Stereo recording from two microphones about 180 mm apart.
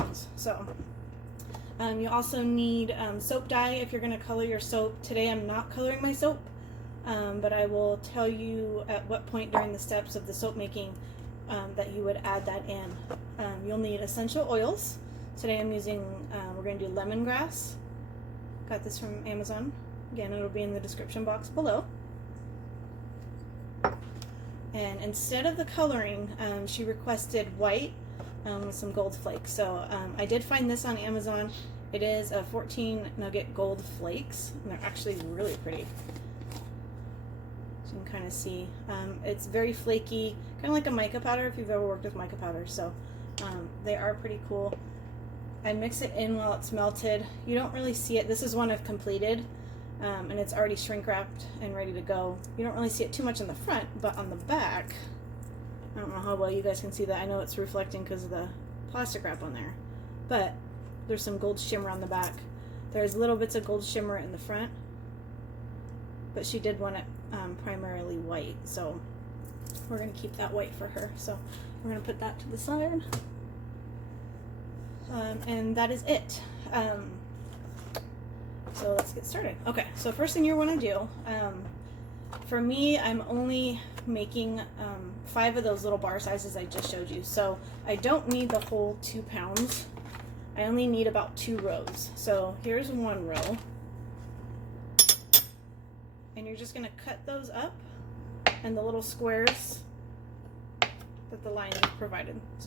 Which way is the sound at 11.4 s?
30° left (ahead or behind).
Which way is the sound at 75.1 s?
25° left (ahead or behind).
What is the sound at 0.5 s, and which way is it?
Speech, 30° left (ahead or behind).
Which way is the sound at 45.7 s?
20° left (ahead or behind).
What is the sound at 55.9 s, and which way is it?
A woman's voice, 20° left (ahead or behind).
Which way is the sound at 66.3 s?
25° left (ahead or behind).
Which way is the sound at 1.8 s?
30° left (ahead or behind).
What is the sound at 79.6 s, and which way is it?
A woman's voice, 30° left (ahead or behind).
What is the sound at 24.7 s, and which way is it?
A woman's voice, 25° left (ahead or behind).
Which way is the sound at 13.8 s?
30° left (ahead or behind).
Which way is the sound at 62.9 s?
25° left (ahead or behind).